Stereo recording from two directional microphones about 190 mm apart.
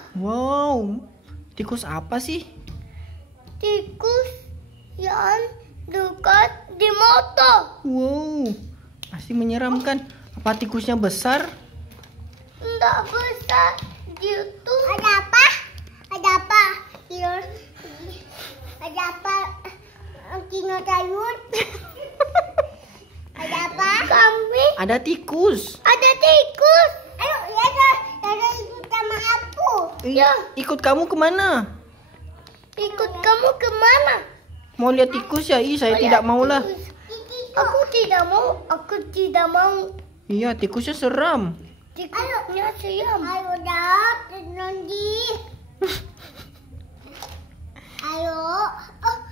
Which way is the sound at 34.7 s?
Centre (ahead or behind).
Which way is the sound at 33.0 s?
55° right (ahead or behind).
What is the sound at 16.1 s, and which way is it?
Babbling, centre (ahead or behind).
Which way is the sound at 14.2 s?
55° right (ahead or behind).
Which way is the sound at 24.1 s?
50° right (ahead or behind).